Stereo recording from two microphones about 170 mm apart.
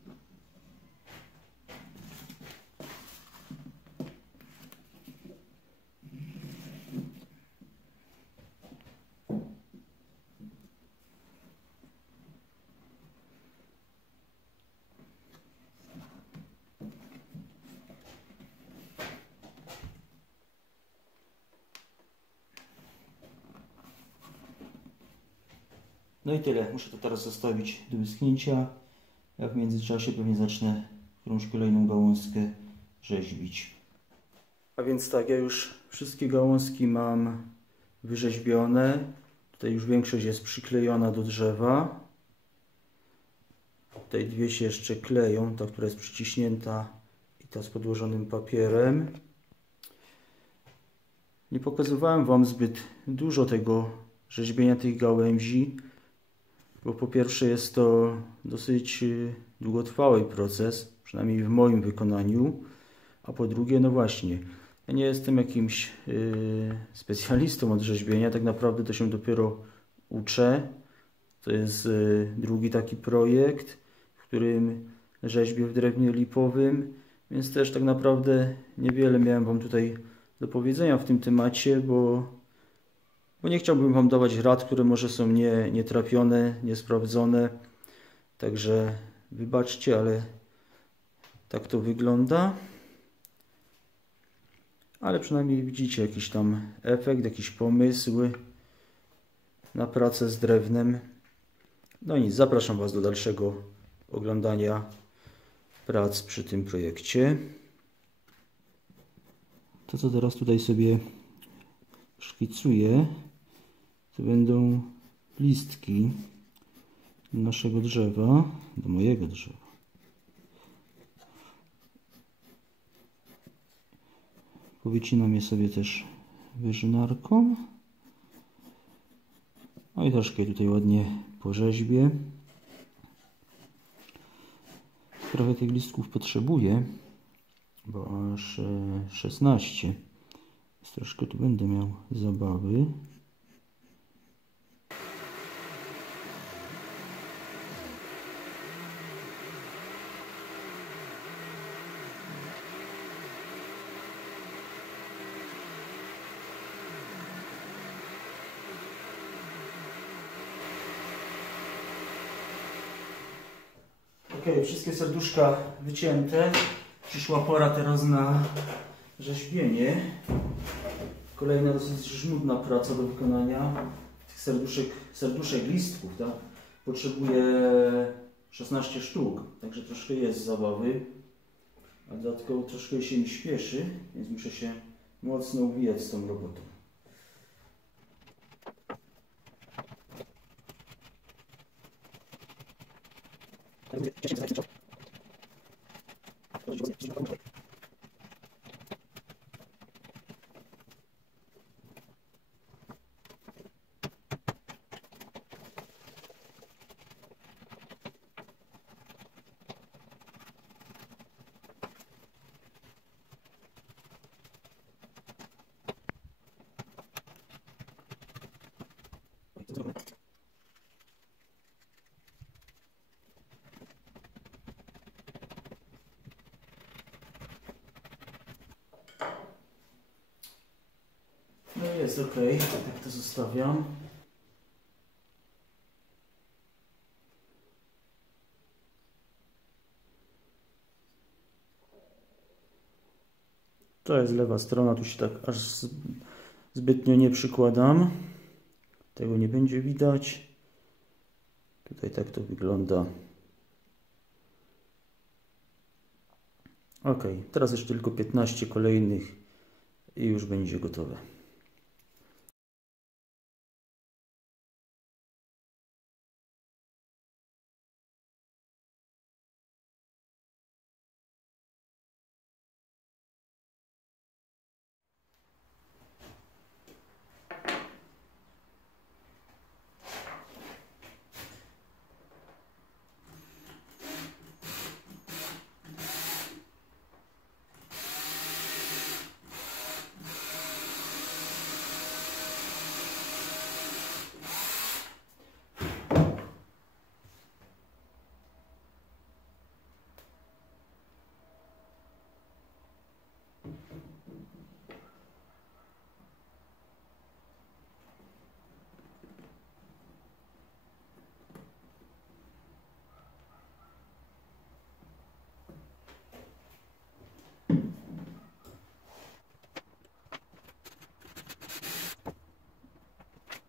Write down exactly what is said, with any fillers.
No i tyle. Muszę to teraz zostawić do wyschnięcia. Ja w międzyczasie pewnie zacznę którąś kolejną gałązkę rzeźbić. A więc tak, ja już wszystkie gałązki mam wyrzeźbione. Tutaj już większość jest przyklejona do drzewa. Tutaj dwie się jeszcze kleją. Ta, która jest przyciśnięta i ta z podłożonym papierem. Nie pokazywałem Wam zbyt dużo tego rzeźbienia tych gałęzi, bo po pierwsze jest to dosyć długotrwały proces, przynajmniej w moim wykonaniu, a po drugie, no właśnie, ja nie jestem jakimś yy, specjalistą od rzeźbienia, tak naprawdę to się dopiero uczę. To jest yy, drugi taki projekt, w którym rzeźbię w drewnie lipowym, więc też tak naprawdę niewiele miałem Wam tutaj do powiedzenia w tym temacie, bo Bo nie chciałbym Wam dawać rad, które może są nie, nietrafione, niesprawdzone. Także wybaczcie, ale tak to wygląda. Ale przynajmniej widzicie jakiś tam efekt, jakiś pomysł na pracę z drewnem. No i nic, zapraszam Was do dalszego oglądania prac przy tym projekcie. To, co teraz tutaj sobie szkicuję, to będą listki do naszego drzewa, do mojego drzewa. Powycinam je sobie też wyżynarką. No i troszkę tutaj ładnie porzeźbię. Trochę tych listków potrzebuję, bo aż szesnaście. Więc troszkę tu będę miał zabawy. Ok, wszystkie serduszka wycięte. Przyszła pora teraz na rzeźbienie. Kolejna dosyć żmudna praca do wykonania. Tych serduszek, serduszek listków, tak? Potrzebuję szesnaście sztuk, także troszkę jest zabawy. A dodatkowo troszkę się mi śpieszy, więc muszę się mocno uwijać z tą robotą. No jest ok, tak to zostawiam. To jest lewa strona, tu się tak aż zbytnio nie przykładam. Tego nie będzie widać. Tutaj tak to wygląda. Ok, teraz jeszcze tylko piętnaście kolejnych i już będzie gotowe.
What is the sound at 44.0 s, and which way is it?
Speech, 10° left (ahead or behind).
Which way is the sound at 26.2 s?
40° right (ahead or behind).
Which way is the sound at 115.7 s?
40° right (ahead or behind).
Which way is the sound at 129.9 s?
35° right (ahead or behind).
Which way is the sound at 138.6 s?
10° right (ahead or behind).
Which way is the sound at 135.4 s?
35° right (ahead or behind).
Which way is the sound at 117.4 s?
40° right (ahead or behind).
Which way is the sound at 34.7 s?
15° left (ahead or behind).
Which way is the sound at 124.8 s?
40° right (ahead or behind).